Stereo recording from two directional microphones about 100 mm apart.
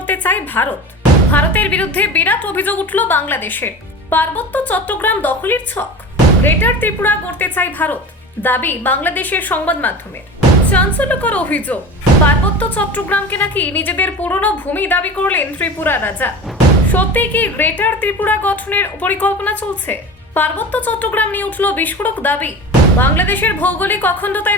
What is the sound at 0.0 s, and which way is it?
Music, 15° left (ahead or behind).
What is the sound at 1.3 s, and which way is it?
A woman's voice, 15° left (ahead or behind).